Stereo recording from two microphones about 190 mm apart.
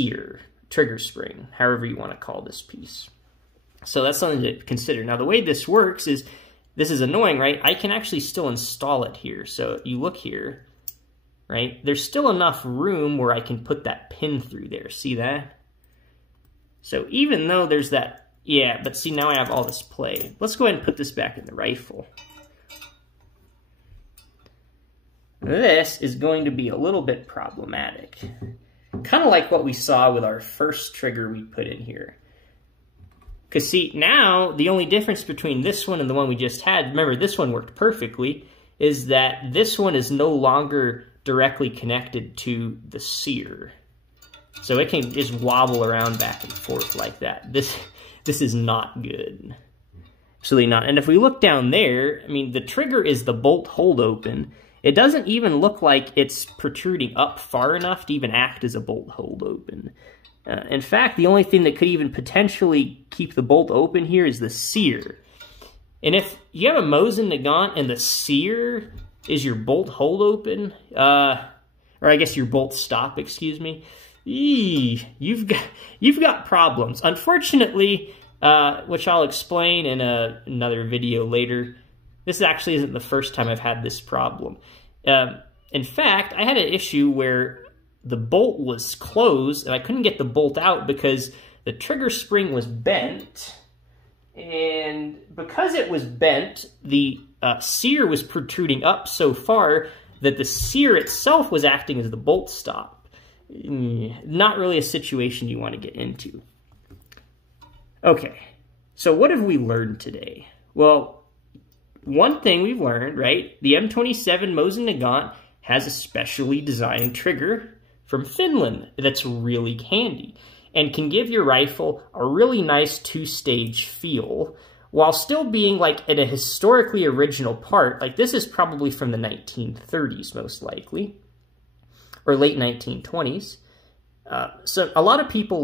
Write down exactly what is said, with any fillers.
gear, trigger spring, however you want to call this piece. So that's something to consider. Now the way this works is, this is annoying, right? I can actually still install it here. So you look here, right? There's still enough room where I can put that pin through there. See that? So even though there's that, yeah, but see, now I have all this play. Let's go ahead and put this back in the rifle. This is going to be a little bit problematic. Kind of like what we saw with our first trigger we put in here. Because see, now the only difference between this one and the one we just had, remember this one worked perfectly, is that this one is no longer directly connected to the sear. So it can just wobble around back and forth like that. This, this is not good. Absolutely not. And if we look down there, I mean, the trigger is the bolt hold open. It doesn't even look like it's protruding up far enough to even act as a bolt hold open. Uh, in fact, the only thing that could even potentially keep the bolt open here is the sear. And if you have a Mosin Nagant and the sear is your bolt hold open, uh, or I guess your bolt stop, excuse me, eee, you've got you've got problems. Unfortunately, uh, which I'll explain in a, another video later, this actually isn't the first time I've had this problem. Uh, in fact, I had an issue where the bolt was closed and I couldn't get the bolt out because the trigger spring was bent. And because it was bent, the uh, sear was protruding up so far that the sear itself was acting as the bolt stop. Not really a situation you want to get into. Okay, so what have we learned today? Well, one thing we've learned, right? The M twenty-seven Mosin Nagant has a specially designed trigger from Finland that's really handy and can give your rifle a really nice two-stage feel while still being like at a historically original part. Like this is probably from the nineteen thirties most likely, or late nineteen twenties. Uh, so a lot of people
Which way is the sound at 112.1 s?
45° left (ahead or behind).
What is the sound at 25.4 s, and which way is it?
Speech, 65° left (ahead or behind).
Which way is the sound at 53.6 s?
50° left (ahead or behind).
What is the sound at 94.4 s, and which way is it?
Speech, 15° left (ahead or behind).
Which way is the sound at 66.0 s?
35° left (ahead or behind).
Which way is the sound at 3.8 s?
35° left (ahead or behind).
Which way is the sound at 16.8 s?
45° left (ahead or behind).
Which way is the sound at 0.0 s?
25° left (ahead or behind).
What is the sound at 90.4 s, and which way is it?
Speech, 30° left (ahead or behind).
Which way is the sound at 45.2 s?
30° left (ahead or behind).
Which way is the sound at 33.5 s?
45° left (ahead or behind).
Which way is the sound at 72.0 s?
45° left (ahead or behind).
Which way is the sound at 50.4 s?
60° left (ahead or behind).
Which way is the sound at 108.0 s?
55° left (ahead or behind).